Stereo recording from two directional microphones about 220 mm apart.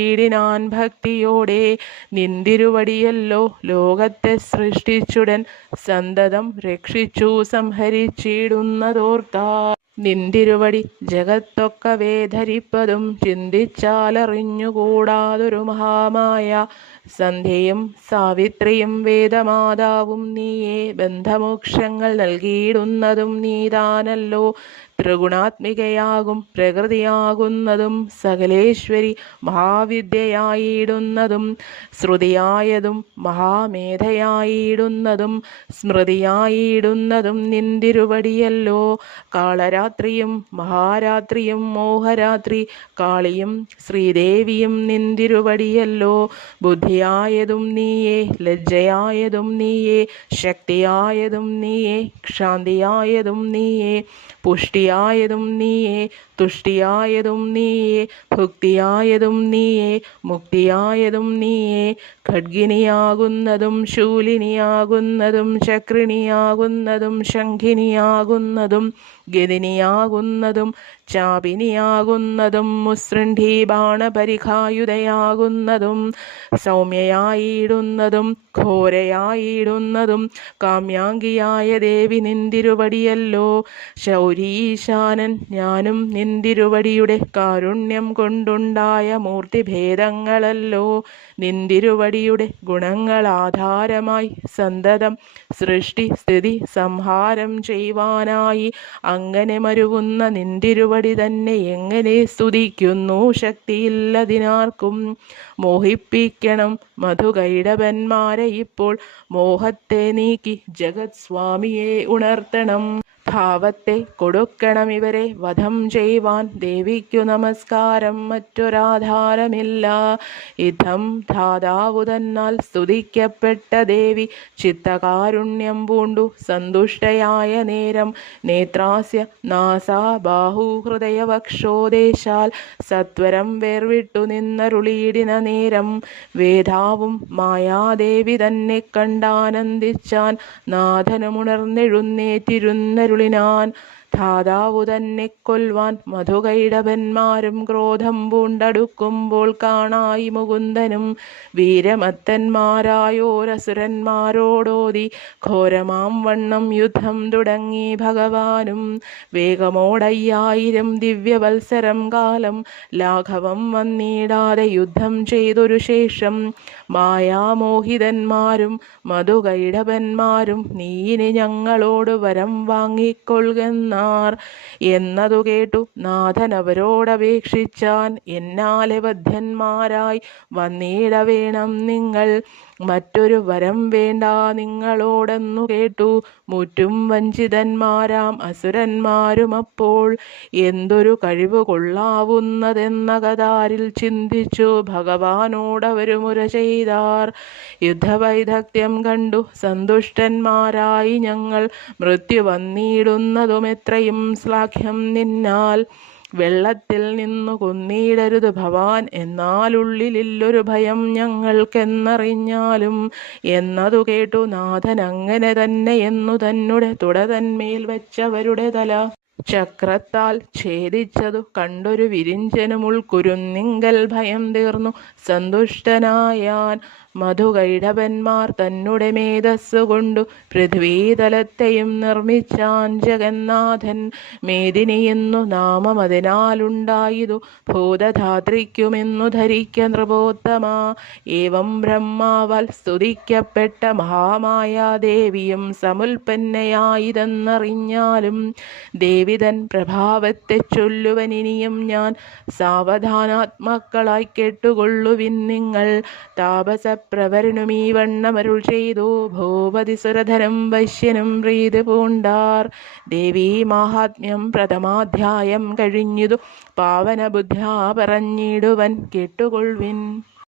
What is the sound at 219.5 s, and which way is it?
Speech, 40° right (ahead or behind).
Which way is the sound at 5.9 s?
40° right (ahead or behind).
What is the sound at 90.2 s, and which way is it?
Speech, 45° right (ahead or behind).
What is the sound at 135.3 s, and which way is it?
Speech, 35° right (ahead or behind).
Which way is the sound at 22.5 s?
40° right (ahead or behind).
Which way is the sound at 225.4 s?
40° right (ahead or behind).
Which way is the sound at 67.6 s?
45° right (ahead or behind).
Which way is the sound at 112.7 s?
35° right (ahead or behind).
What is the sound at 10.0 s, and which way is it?
Speech, 40° right (ahead or behind).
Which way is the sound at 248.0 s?
40° right (ahead or behind).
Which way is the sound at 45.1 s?
40° right (ahead or behind).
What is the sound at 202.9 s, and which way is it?
Speech, 40° right (ahead or behind).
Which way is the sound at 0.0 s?
45° right (ahead or behind).